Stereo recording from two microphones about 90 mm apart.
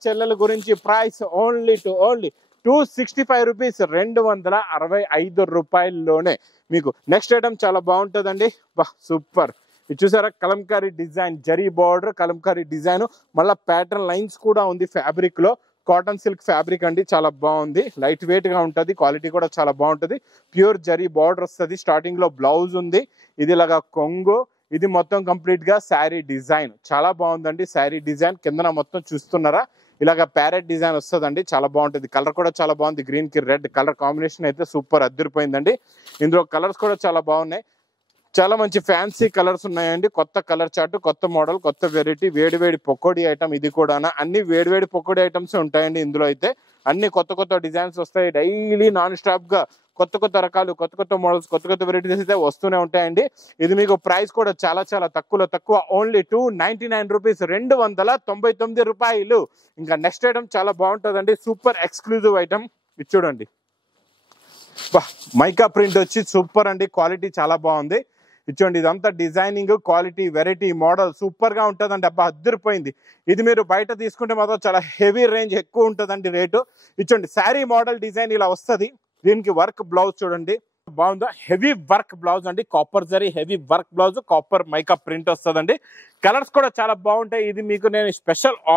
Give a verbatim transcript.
చెల్లెల గురించి price only to only two sixty five rupees రెండు వందల అరవై ఐదు రూపాయల్లోనే మీకు. నెక్స్ట్ ఐటమ్ చాలా బాగుంటుందండి, బా సూపర్. ఇది చూసారా, Kalamkari design, zari border Kalamkari design, మళ్ళీ ప్యాటర్న్ లైన్స్ కూడా ఉంది ఫ్యాబ్రిక్ లో. కాటన్ సిల్క్ ఫ్యాబ్రిక్ అండి, చాలా బాగుంది, లైట్ వెయిట్ గా ఉంటుంది, క్వాలిటీ కూడా చాలా బాగుంటుంది. ప్యూర్ జరీ బార్డర్ వస్తుంది, స్టార్టింగ్ లో బ్లౌజ్ ఉంది, ఇది ఇలాగా కొంగు, ఇది మొత్తం కంప్లీట్ గా శారీ డిజైన్, చాలా బాగుందండి. శారీ డిజైన్ కిందన మొత్తం చూస్తున్నారా, ఇలాగ ప్యారెట్ డిజైన్ వస్తుందండి, చాలా బాగుంటుంది. కలర్ కూడా చాలా బాగుంది, గ్రీన్ కి రెడ్ కలర్ కాంబినేషన్ అయితే సూపర్ అద్దరిపోయిందండి. ఇందులో కలర్స్ కూడా చాలా బాగున్నాయి, చాలా మంచి ఫ్యాన్సీ కలర్స్ ఉన్నాయండి. కొత్త కలర్ చార్ట్, కొత్త మోడల్, కొత్త వెరైటీ, వేడి వేడి పకోడీ ఐటమ్ ఇది కూడా. అన్ని వేడి వేడి పకోడీ ఐటమ్స్ ఉంటాయండి ఇందులో అయితే. అన్ని కొత్త కొత్త డిజైన్స్ వస్తాయి, డైలీ నాన్ స్టాప్ గా కొత్త కొత్త రకాలు, కొత్త కొత్త మోడల్స్, కొత్త కొత్త వెరైటీస్ అయితే వస్తూనే ఉంటాయండి. ఇది మీకు ప్రైస్ కూడా చాలా చాలా తక్కువలో తక్కువ, only two ninety nine rupees రెండు వందల తొంభై తొమ్మిది రూపాయలు. ఇంకా నెక్స్ట్ ఐటమ్ చాలా బాగుంటుందండి, సూపర్ ఎక్స్క్లూజివ్ ఐటమ్. ఇది చూడండి, బా మైకా ప్రింట్ వచ్చి సూపర్ అండి, క్వాలిటీ చాలా బాగుంది. ఇచ్చోండి, ఇదంతా designing, quality, variety, model super గా ఉంటుందండి, అబ్బా అద్దరిపోయింది. ఇది మీరు బయట తీసుకుంటే మాత్రం చాలా హెవీ రేంజ్ ఎక్కువ ఉంటుందండి రేటు. ఇచ్చోండి, శారీ మోడల్ డిజైన్ ఇలా వస్తుంది, దీనికి వర్క్ బ్లౌజ్ చూడండి బాగుందా, హెవీ వర్క్ బ్లౌజ్ అండి, copper zari heavy work blouse, copper mica print వస్తుందండి. కలర్స్ కూడా చాలా బాగుంటాయి. ఇది మీకు నేను స్పెషల్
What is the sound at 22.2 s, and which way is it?
A man's voice, 40° left (ahead or behind).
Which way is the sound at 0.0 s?
45° left (ahead or behind).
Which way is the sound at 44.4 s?
40° left (ahead or behind).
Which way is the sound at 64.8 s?
75° left (ahead or behind).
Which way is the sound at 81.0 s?
20° left (ahead or behind).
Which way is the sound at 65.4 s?
35° left (ahead or behind).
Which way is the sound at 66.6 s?
35° left (ahead or behind).